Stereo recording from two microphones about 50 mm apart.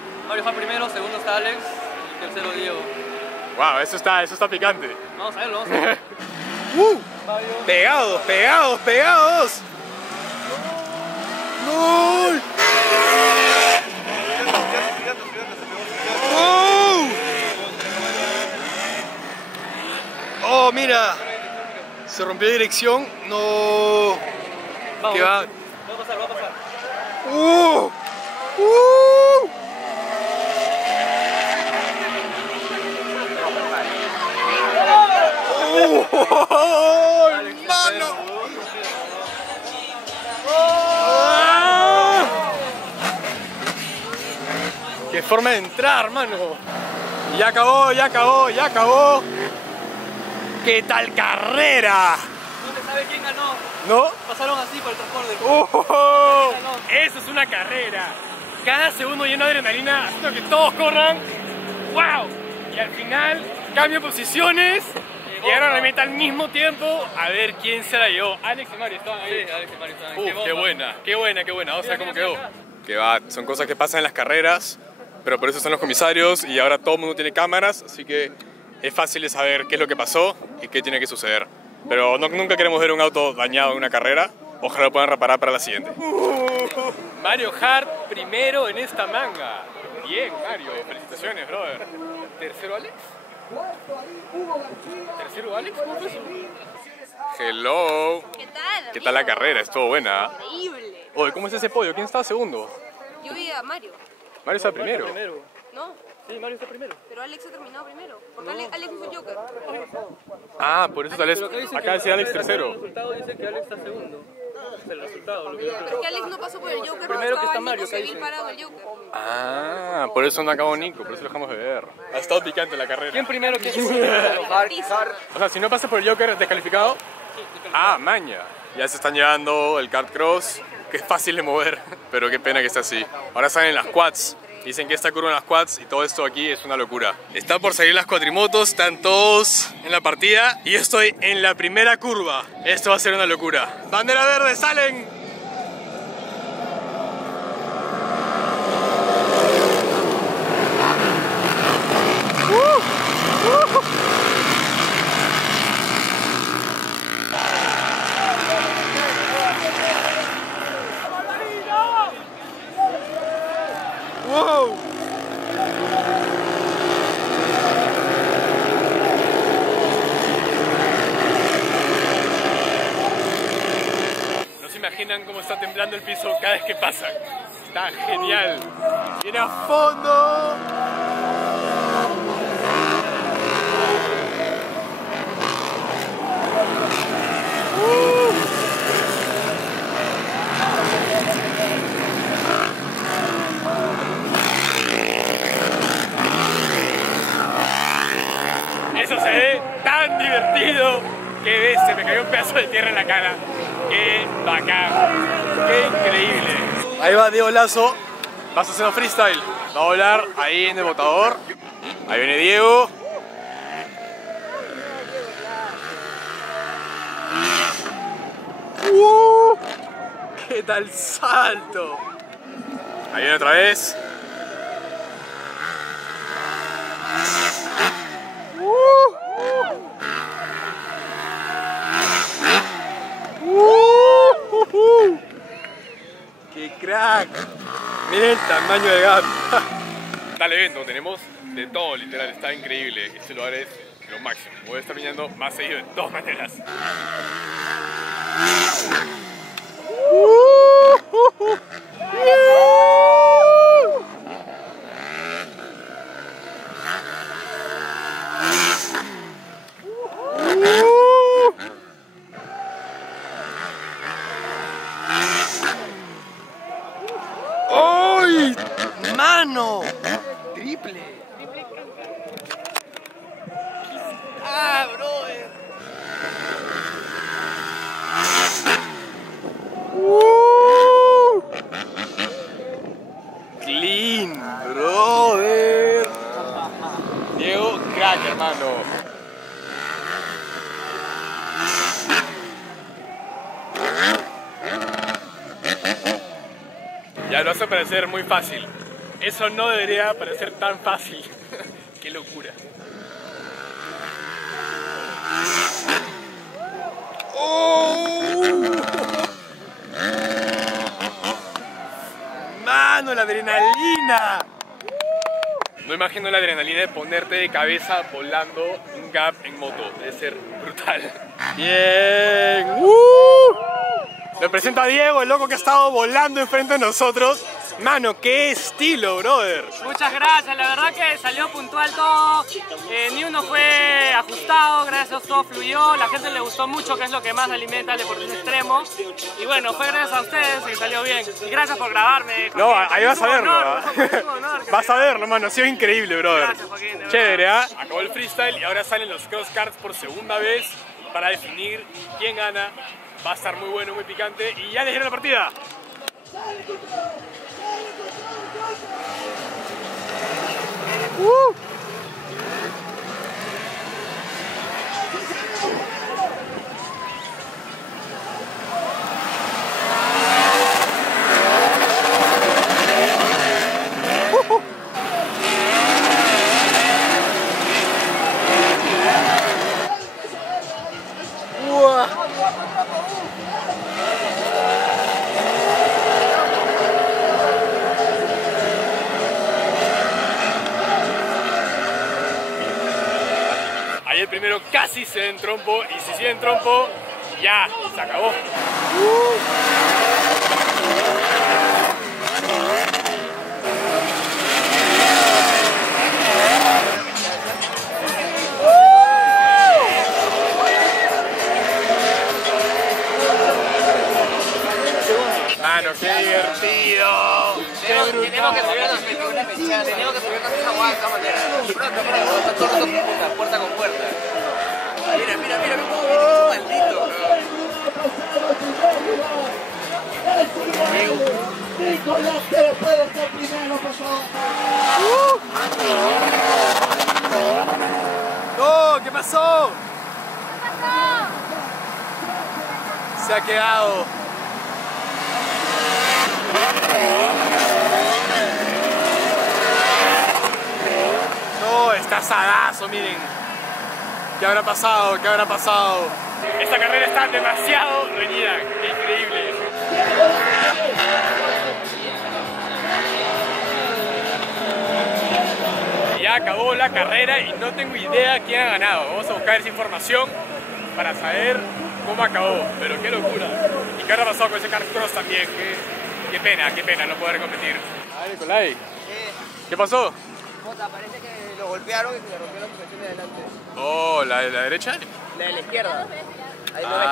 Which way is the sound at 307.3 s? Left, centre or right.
Centre.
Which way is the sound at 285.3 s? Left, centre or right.
Right.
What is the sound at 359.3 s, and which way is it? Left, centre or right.
Vehicle, left.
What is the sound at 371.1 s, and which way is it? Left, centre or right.
Vehicle, left.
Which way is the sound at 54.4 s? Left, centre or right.
Centre.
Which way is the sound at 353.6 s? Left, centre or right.
Centre.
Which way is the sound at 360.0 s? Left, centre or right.
Centre.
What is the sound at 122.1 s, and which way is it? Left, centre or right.
A man's voice, centre.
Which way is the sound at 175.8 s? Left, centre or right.
Centre.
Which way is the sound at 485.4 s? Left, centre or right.
Left.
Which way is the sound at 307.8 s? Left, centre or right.
Centre.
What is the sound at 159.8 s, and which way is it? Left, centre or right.
Vehicle, right.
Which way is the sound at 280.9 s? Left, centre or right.
Centre.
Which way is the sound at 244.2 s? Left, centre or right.
Left.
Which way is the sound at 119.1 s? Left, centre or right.
Right.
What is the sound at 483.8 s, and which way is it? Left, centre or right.
Speech, centre.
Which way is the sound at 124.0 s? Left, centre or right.
Right.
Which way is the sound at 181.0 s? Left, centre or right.
Centre.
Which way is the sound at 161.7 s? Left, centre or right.
Left.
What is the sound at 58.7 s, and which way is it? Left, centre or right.
Speech, centre.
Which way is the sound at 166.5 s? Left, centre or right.
Centre.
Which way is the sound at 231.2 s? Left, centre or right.
Right.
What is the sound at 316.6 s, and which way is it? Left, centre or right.
Speech, right.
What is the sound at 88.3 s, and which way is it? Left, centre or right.
Speech, centre.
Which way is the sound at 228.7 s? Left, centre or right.
Left.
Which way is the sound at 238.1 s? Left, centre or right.
Centre.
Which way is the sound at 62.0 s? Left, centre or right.
Centre.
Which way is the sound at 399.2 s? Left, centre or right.
Left.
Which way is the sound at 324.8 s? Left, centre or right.
Right.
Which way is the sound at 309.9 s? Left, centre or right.
Centre.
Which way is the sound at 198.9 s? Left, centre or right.
Centre.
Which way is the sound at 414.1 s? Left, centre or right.
Left.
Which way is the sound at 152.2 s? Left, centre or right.
Centre.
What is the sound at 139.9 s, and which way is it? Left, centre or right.
Speech, centre.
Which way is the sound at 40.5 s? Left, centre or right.
Left.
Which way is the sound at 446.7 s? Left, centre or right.
Right.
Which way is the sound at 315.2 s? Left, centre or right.
Centre.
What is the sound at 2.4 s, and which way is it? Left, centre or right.
A man's voice, centre.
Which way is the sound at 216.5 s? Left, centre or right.
Centre.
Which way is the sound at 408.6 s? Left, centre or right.
Right.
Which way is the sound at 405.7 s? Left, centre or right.
Left.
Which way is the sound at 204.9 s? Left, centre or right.
Right.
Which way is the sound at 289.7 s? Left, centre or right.
Centre.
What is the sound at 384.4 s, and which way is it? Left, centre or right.
Vehicle, left.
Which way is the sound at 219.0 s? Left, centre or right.
Left.